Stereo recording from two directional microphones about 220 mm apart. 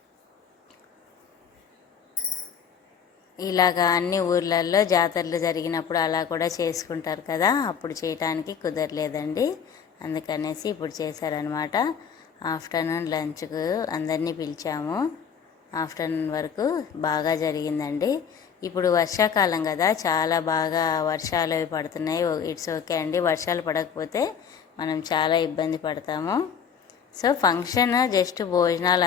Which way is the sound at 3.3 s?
15° left (ahead or behind).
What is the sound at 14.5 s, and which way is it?
A woman's voice, 15° left (ahead or behind).